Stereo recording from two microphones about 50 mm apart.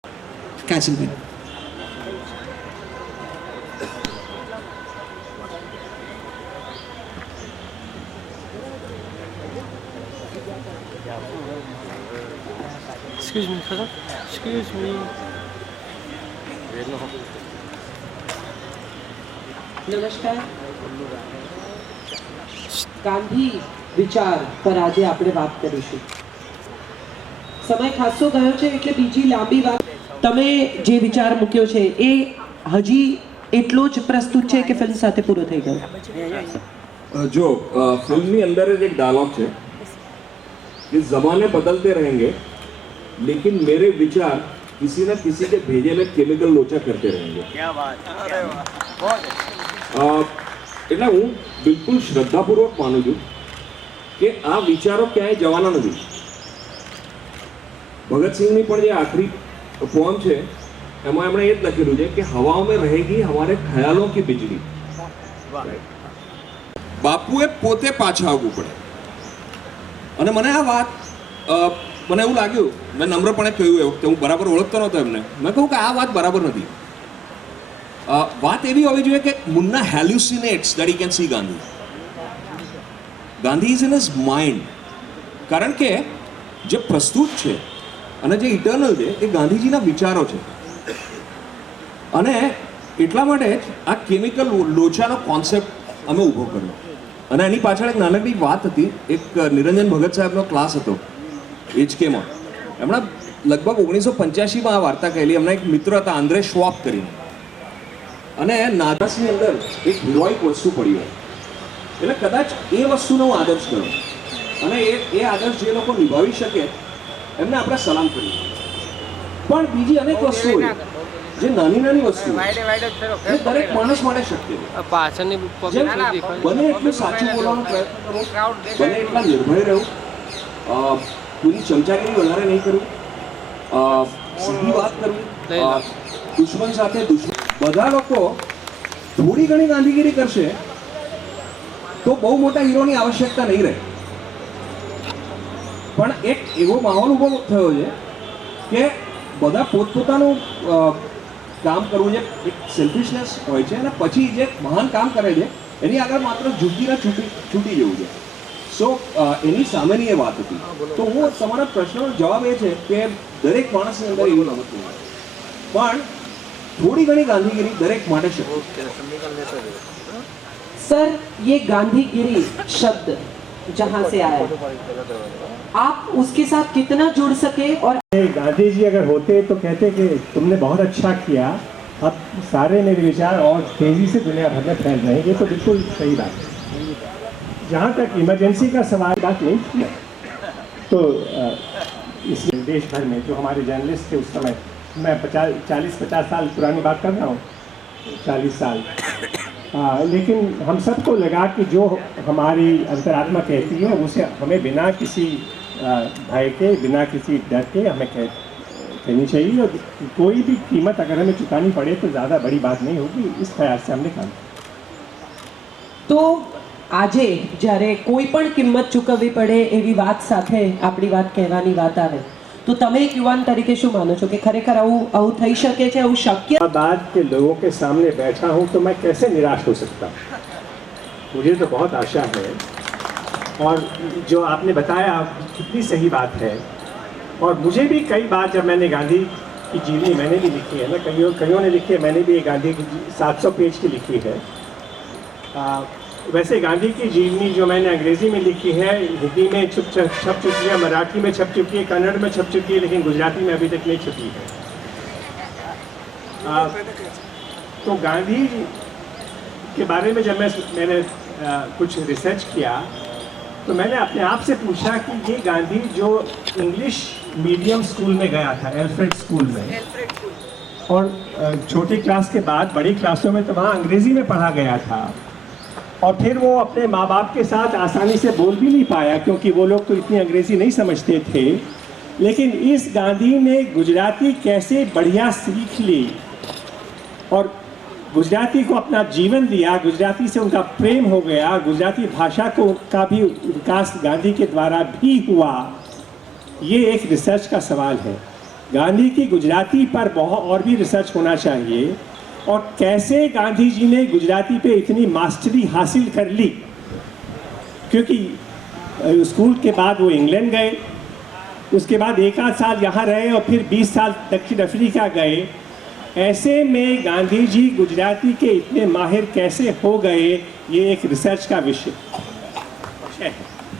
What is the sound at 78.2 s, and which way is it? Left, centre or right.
Speech, centre.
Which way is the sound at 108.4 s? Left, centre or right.
Centre.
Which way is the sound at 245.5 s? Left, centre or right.
Centre.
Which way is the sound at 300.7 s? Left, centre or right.
Centre.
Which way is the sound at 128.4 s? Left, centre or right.
Centre.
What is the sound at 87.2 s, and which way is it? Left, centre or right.
A man's voice, centre.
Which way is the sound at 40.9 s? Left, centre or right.
Centre.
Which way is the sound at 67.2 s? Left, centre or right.
Centre.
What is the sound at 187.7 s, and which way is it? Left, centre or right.
Speech, centre.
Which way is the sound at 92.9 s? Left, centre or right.
Centre.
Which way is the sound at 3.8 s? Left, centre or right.
Centre.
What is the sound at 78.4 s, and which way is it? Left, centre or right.
A man's voice, centre.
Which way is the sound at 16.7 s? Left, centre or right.
Centre.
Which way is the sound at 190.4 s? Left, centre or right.
Centre.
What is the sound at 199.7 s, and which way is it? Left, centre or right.
Speech, centre.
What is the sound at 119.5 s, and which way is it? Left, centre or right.
Speech, centre.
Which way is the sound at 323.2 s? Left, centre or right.
Centre.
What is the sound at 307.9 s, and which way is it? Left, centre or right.
Speech, centre.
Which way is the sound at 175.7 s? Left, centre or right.
Centre.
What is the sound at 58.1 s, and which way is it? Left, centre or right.
A man's voice, centre.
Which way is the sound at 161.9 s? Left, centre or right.
Centre.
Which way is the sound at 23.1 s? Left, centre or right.
Centre.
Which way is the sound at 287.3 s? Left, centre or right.
Centre.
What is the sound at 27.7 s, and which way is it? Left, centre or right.
A woman's voice, centre.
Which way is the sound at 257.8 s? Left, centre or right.
Centre.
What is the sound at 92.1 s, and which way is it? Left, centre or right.
A man's voice, centre.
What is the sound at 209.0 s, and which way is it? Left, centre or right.
Speech, centre.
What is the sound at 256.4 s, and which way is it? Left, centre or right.
Speech, centre.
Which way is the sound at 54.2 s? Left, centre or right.
Centre.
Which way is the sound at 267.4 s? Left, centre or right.
Centre.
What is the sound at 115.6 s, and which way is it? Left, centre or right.
Speech, centre.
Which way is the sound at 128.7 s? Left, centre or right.
Centre.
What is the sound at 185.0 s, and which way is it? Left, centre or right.
Speech, centre.